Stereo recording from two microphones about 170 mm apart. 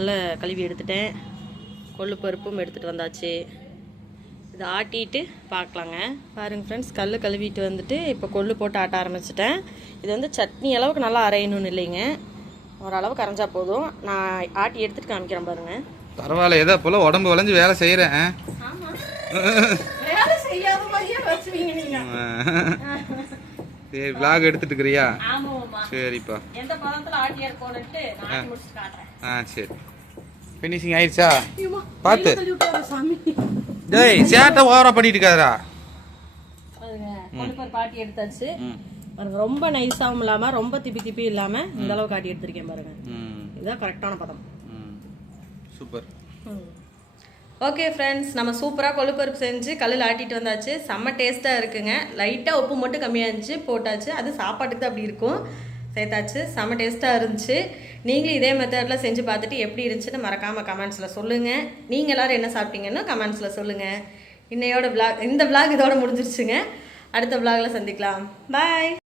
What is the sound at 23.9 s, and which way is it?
Speech, centre (ahead or behind).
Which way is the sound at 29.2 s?
5° right (ahead or behind).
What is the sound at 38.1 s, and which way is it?
Speech, 15° right (ahead or behind).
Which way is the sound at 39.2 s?
30° right (ahead or behind).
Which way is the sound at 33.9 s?
15° left (ahead or behind).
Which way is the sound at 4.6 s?
Centre (ahead or behind).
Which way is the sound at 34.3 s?
5° right (ahead or behind).